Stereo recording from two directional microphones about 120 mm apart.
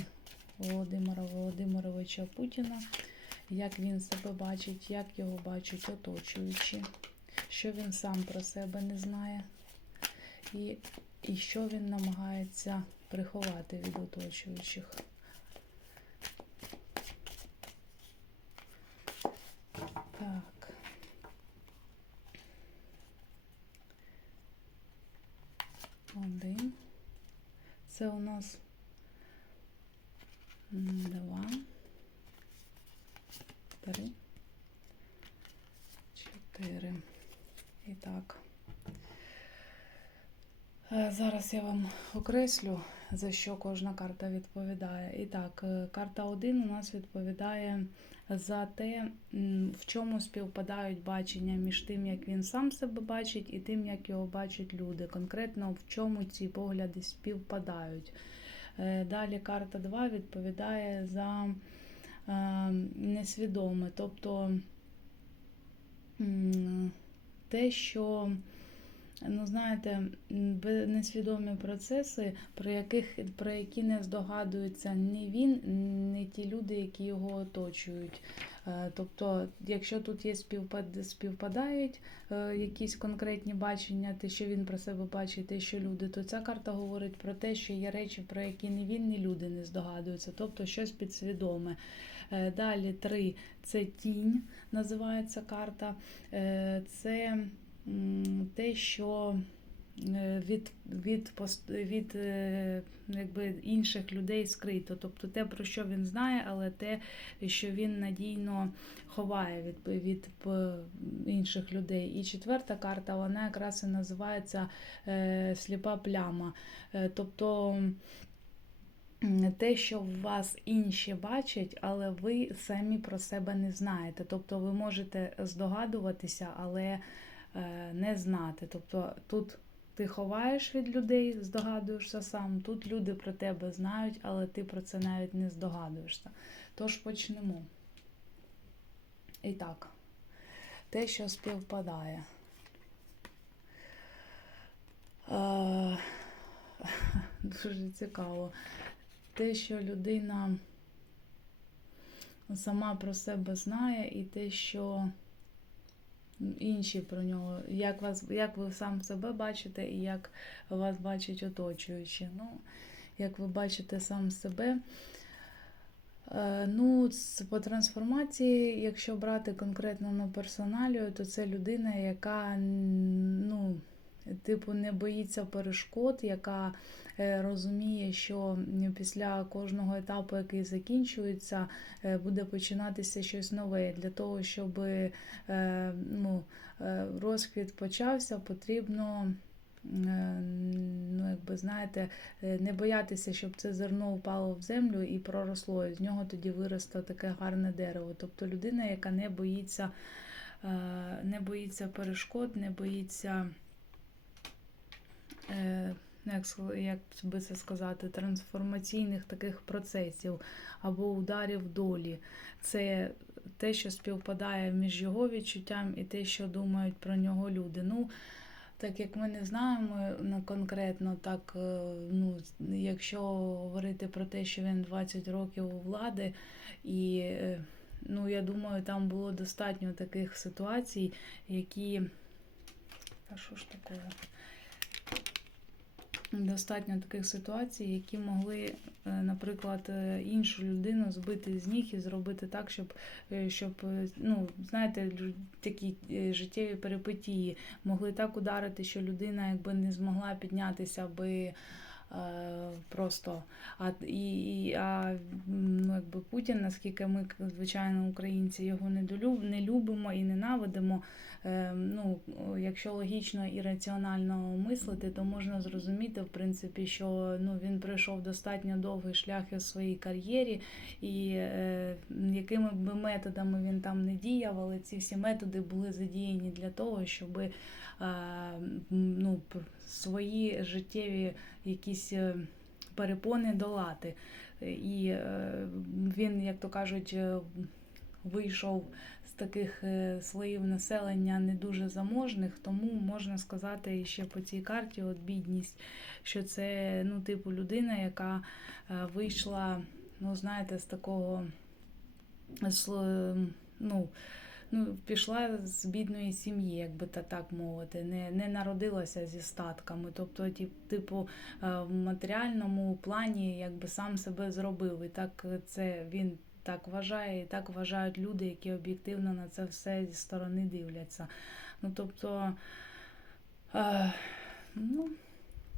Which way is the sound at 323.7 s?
10° left (ahead or behind).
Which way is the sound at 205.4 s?
Centre (ahead or behind).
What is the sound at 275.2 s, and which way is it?
Speech, centre (ahead or behind).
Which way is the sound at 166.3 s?
30° left (ahead or behind).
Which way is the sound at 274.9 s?
15° right (ahead or behind).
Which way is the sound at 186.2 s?
30° left (ahead or behind).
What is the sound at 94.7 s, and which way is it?
Speech, 40° left (ahead or behind).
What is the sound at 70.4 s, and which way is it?
Speech, 65° left (ahead or behind).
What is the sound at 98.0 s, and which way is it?
Mantra, 75° left (ahead or behind).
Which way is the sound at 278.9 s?
10° left (ahead or behind).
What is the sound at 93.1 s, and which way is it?
Speech, 55° left (ahead or behind).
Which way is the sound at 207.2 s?
15° left (ahead or behind).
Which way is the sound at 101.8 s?
5° left (ahead or behind).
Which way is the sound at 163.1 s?
30° left (ahead or behind).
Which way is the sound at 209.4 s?
25° left (ahead or behind).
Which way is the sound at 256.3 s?
20° left (ahead or behind).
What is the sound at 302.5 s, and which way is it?
A woman's voice, 15° left (ahead or behind).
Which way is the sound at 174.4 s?
30° left (ahead or behind).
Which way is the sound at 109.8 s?
40° left (ahead or behind).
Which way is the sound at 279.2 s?
15° left (ahead or behind).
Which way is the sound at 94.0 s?
25° left (ahead or behind).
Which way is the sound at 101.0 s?
25° left (ahead or behind).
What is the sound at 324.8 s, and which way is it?
A woman's voice, 15° left (ahead or behind).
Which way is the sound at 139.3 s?
45° left (ahead or behind).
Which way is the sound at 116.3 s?
50° left (ahead or behind).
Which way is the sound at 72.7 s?
40° left (ahead or behind).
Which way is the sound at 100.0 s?
50° left (ahead or behind).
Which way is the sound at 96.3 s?
75° left (ahead or behind).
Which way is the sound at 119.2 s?
25° left (ahead or behind).